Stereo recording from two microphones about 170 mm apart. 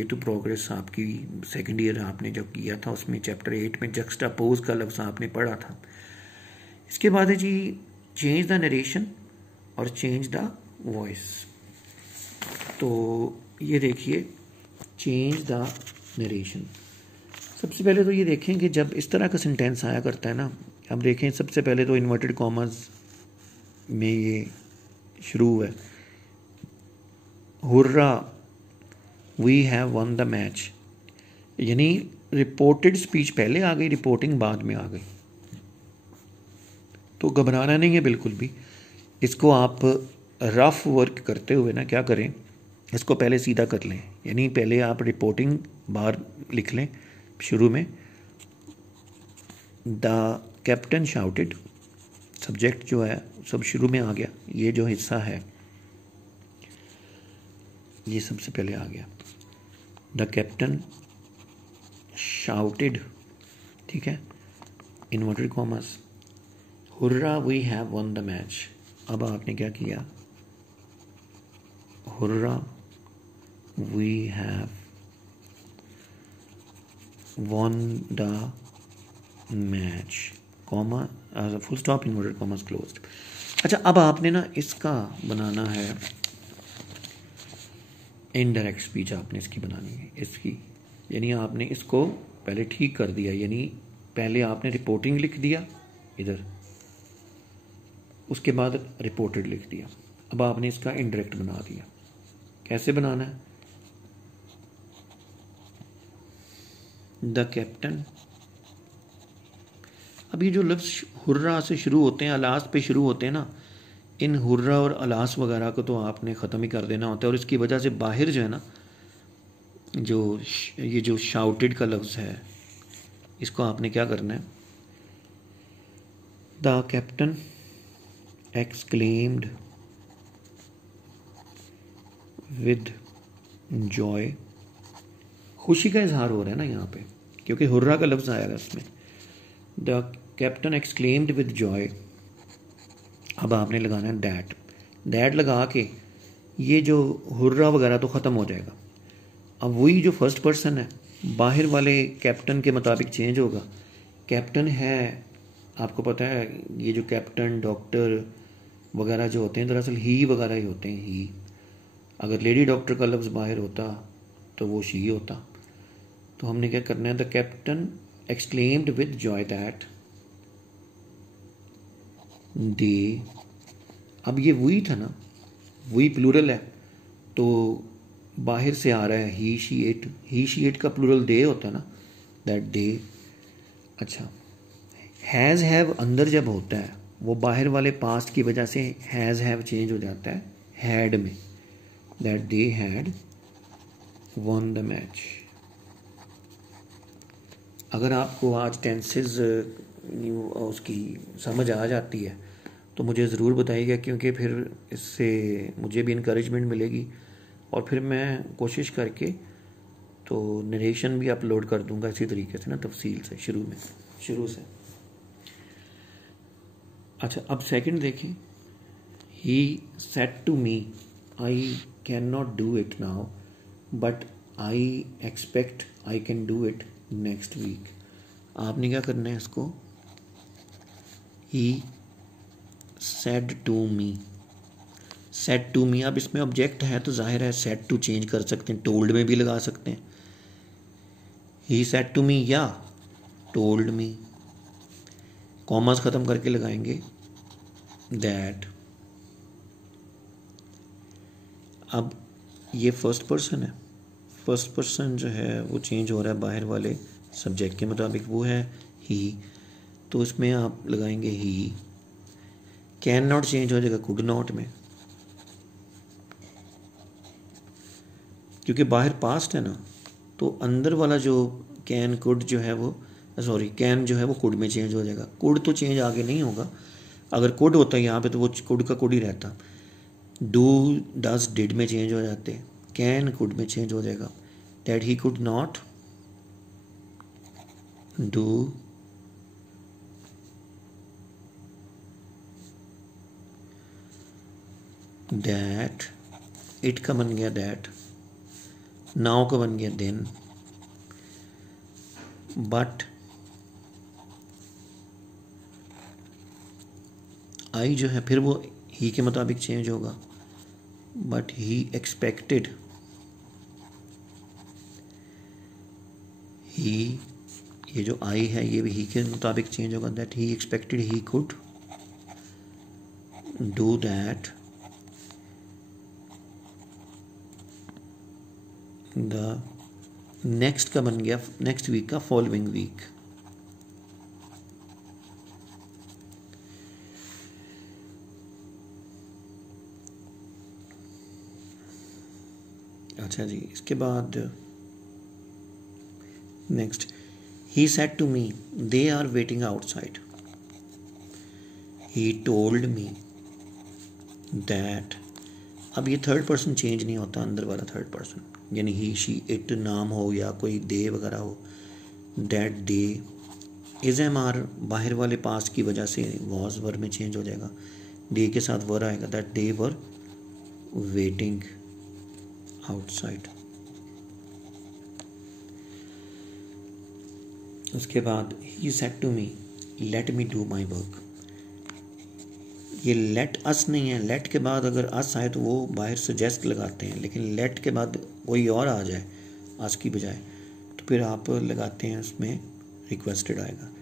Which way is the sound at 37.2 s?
Centre (ahead or behind).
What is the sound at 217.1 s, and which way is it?
Speech, 10° right (ahead or behind).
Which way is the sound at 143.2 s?
15° right (ahead or behind).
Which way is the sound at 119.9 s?
Centre (ahead or behind).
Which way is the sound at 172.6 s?
25° right (ahead or behind).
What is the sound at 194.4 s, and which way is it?
Speech, 25° right (ahead or behind).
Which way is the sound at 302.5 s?
5° right (ahead or behind).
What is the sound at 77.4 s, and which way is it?
Speech, 5° right (ahead or behind).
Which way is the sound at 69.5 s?
10° right (ahead or behind).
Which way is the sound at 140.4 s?
10° right (ahead or behind).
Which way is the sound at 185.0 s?
20° right (ahead or behind).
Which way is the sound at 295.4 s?
Centre (ahead or behind).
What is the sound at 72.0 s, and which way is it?
Speech, 10° right (ahead or behind).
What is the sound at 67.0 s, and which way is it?
A man's voice, 10° right (ahead or behind).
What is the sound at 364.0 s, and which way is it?
Speech, centre (ahead or behind).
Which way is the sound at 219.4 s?
5° right (ahead or behind).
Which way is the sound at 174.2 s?
25° right (ahead or behind).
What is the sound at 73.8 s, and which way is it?
Speech, 10° right (ahead or behind).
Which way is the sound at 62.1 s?
5° right (ahead or behind).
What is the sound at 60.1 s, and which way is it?
A man's voice, 10° right (ahead or behind).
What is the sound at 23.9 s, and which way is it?
A man's voice, centre (ahead or behind).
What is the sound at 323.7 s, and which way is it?
Speech, 5° left (ahead or behind).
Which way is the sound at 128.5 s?
15° right (ahead or behind).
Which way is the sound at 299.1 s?
Centre (ahead or behind).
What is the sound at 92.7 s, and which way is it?
Speech, 10° right (ahead or behind).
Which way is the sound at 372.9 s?
5° right (ahead or behind).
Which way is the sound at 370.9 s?
Centre (ahead or behind).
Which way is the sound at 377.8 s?
10° right (ahead or behind).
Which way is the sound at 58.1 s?
Centre (ahead or behind).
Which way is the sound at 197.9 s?
15° right (ahead or behind).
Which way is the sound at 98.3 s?
10° right (ahead or behind).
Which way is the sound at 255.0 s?
5° right (ahead or behind).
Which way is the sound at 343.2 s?
Centre (ahead or behind).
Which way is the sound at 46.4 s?
Centre (ahead or behind).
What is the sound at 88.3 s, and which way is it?
Speech, 10° right (ahead or behind).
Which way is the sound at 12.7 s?
10° right (ahead or behind).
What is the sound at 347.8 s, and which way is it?
Speech, centre (ahead or behind).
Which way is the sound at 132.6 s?
15° right (ahead or behind).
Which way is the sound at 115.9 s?
10° right (ahead or behind).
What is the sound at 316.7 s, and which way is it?
Speech, centre (ahead or behind).